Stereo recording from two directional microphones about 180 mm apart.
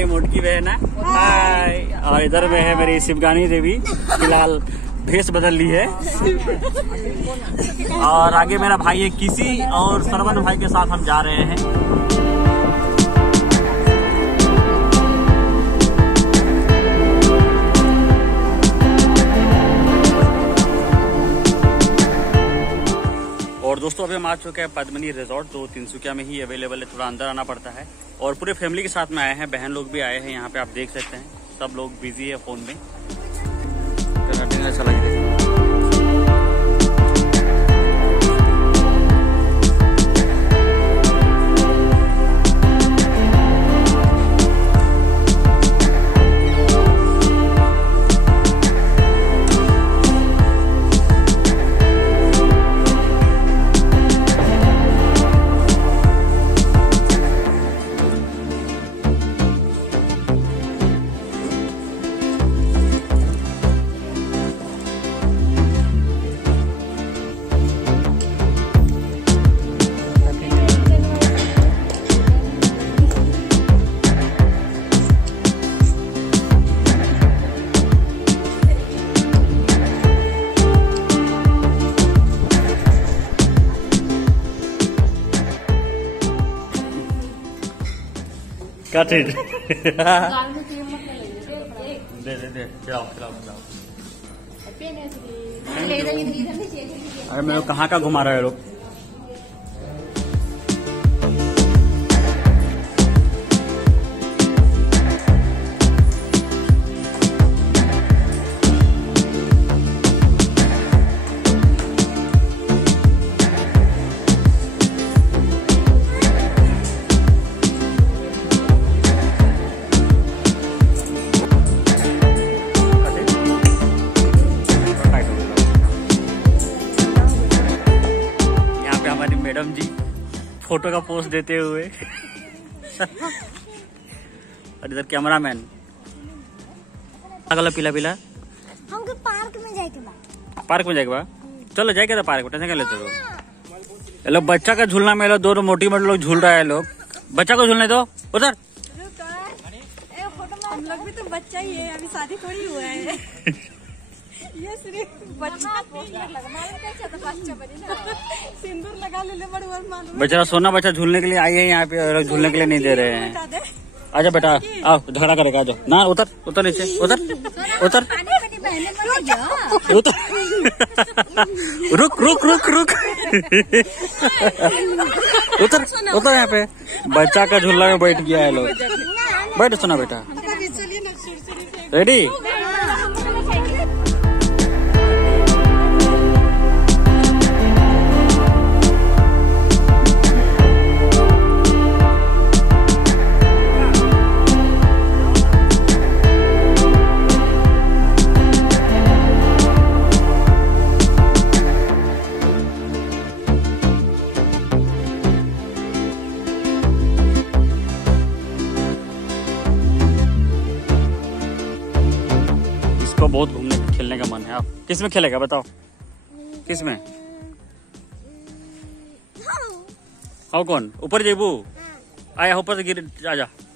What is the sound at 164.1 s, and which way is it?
A man's voice, 25° left (ahead or behind).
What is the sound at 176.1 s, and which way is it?
Speech, 15° left (ahead or behind).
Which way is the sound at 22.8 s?
Centre (ahead or behind).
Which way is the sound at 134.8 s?
10° left (ahead or behind).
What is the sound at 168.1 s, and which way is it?
Chatter, 75° left (ahead or behind).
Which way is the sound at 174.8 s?
50° left (ahead or behind).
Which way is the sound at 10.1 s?
20° right (ahead or behind).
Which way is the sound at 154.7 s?
10° right (ahead or behind).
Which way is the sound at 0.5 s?
60° right (ahead or behind).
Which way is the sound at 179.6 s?
15° left (ahead or behind).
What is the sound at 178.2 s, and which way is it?
Speech, 35° left (ahead or behind).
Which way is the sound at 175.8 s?
65° left (ahead or behind).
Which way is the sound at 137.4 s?
Centre (ahead or behind).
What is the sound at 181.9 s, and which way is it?
Speech, 20° left (ahead or behind).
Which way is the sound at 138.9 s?
5° right (ahead or behind).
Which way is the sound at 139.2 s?
10° left (ahead or behind).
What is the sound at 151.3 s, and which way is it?
A woman's voice, 10° right (ahead or behind).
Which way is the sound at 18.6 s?
Centre (ahead or behind).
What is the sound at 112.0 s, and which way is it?
Music, centre (ahead or behind).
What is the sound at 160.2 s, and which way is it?
Speech, 5° left (ahead or behind).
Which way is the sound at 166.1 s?
15° left (ahead or behind).